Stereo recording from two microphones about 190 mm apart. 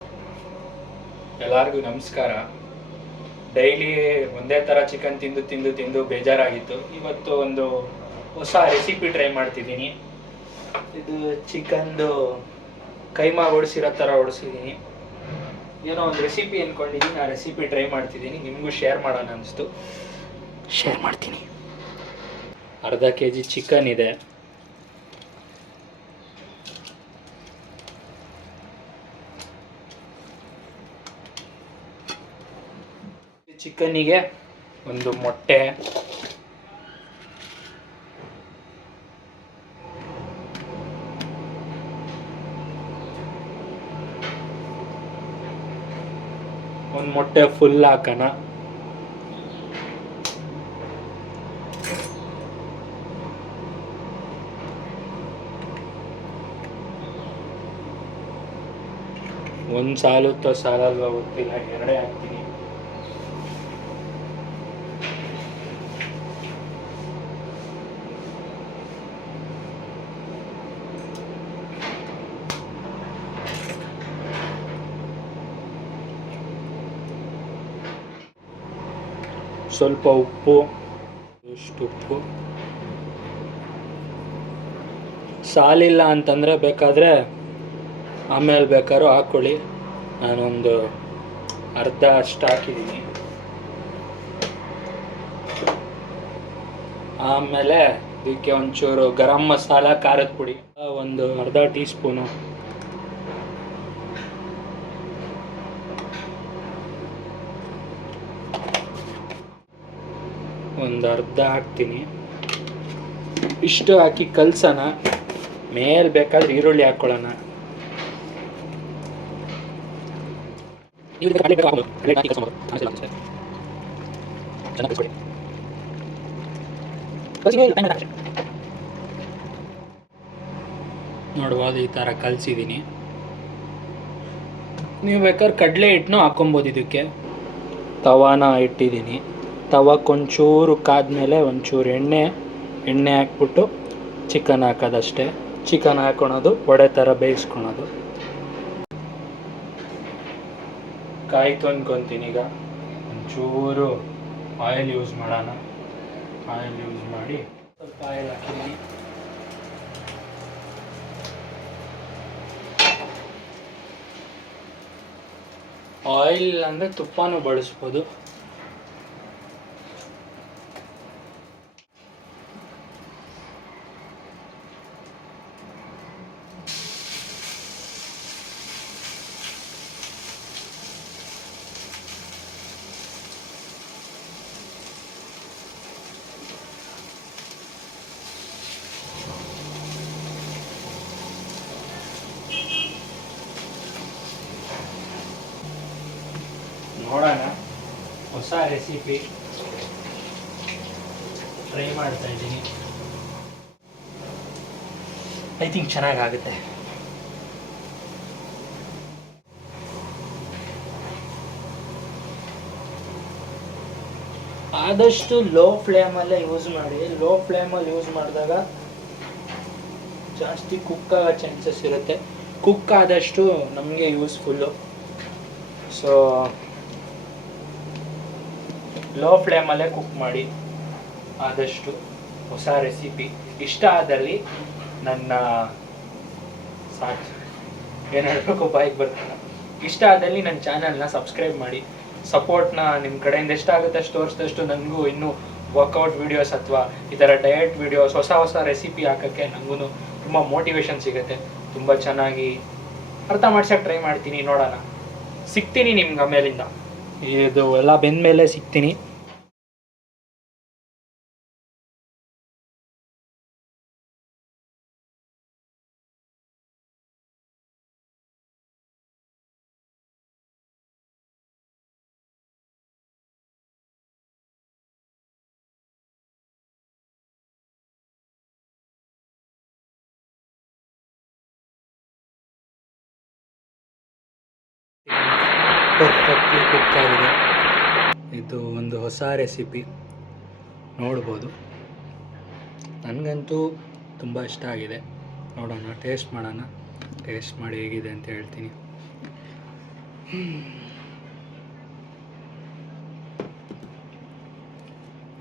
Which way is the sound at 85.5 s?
45° right (ahead or behind).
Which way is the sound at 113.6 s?
30° right (ahead or behind).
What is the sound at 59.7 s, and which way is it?
Speech, 40° right (ahead or behind).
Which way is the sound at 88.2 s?
45° right (ahead or behind).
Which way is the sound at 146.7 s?
10° left (ahead or behind).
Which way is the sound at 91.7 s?
50° right (ahead or behind).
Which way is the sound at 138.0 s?
5° left (ahead or behind).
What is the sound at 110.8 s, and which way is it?
Speech, 45° right (ahead or behind).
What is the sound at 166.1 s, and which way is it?
Speech, 25° right (ahead or behind).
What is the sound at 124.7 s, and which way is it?
Speech, 25° right (ahead or behind).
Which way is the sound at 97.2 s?
30° right (ahead or behind).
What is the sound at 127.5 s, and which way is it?
Speech, 25° right (ahead or behind).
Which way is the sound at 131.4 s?
40° right (ahead or behind).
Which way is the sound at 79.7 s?
20° right (ahead or behind).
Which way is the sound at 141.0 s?
5° left (ahead or behind).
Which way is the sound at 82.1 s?
45° right (ahead or behind).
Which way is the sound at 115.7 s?
40° right (ahead or behind).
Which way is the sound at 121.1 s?
40° right (ahead or behind).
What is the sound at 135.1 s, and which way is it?
Speech, 45° right (ahead or behind).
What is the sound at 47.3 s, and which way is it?
Speech, 30° right (ahead or behind).